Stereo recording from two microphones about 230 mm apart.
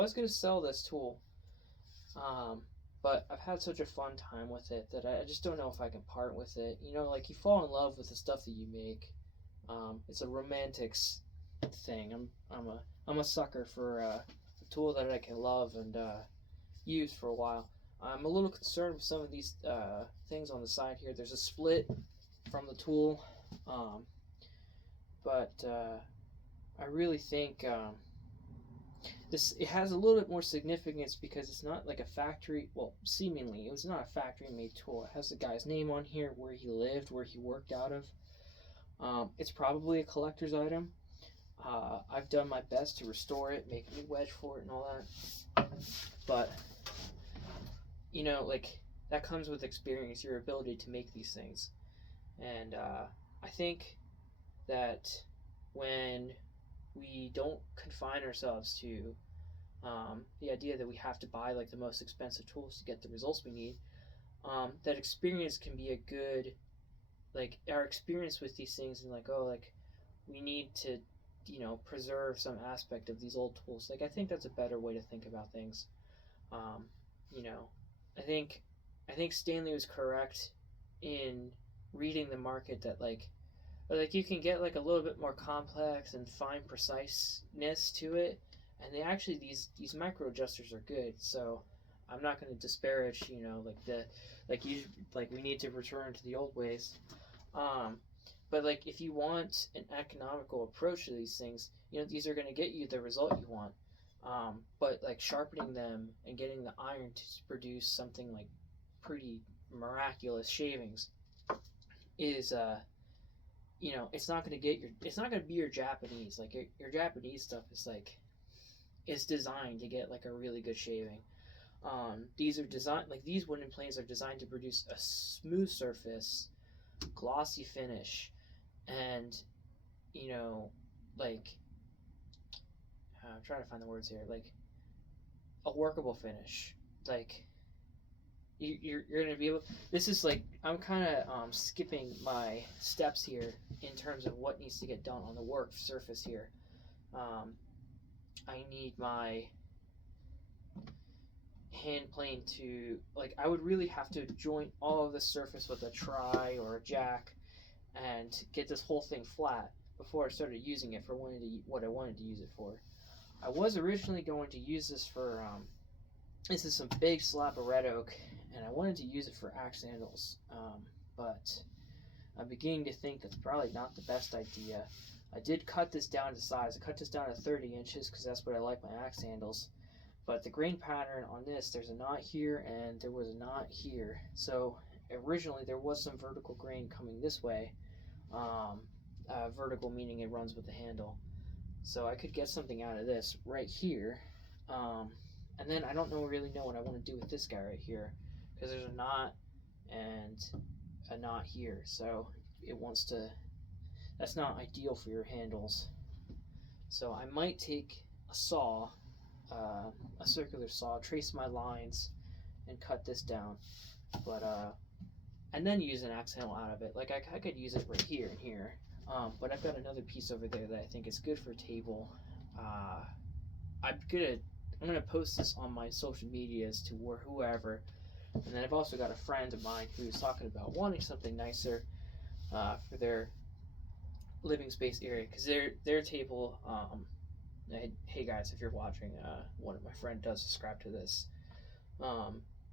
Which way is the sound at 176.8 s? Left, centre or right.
Centre.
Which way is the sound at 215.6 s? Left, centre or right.
Centre.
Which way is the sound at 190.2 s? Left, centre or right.
Centre.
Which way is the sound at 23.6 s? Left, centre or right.
Centre.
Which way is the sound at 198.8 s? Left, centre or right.
Centre.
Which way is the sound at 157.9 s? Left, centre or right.
Centre.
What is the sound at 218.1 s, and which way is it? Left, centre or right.
Speech, centre.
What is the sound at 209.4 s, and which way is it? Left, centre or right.
Speech, centre.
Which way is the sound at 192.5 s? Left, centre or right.
Centre.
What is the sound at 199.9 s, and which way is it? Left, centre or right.
Speech, centre.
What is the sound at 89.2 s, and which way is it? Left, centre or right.
Speech, centre.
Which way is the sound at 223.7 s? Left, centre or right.
Centre.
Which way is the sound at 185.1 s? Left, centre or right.
Centre.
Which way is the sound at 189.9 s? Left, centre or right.
Left.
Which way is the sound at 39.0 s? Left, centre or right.
Left.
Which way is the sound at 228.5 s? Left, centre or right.
Centre.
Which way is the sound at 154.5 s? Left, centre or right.
Centre.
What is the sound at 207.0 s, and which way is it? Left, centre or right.
Speech, centre.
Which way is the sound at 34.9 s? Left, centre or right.
Left.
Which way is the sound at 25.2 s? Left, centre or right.
Centre.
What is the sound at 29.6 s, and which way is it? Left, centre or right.
Speech, left.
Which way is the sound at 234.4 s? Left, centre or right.
Centre.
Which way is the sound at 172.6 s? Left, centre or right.
Centre.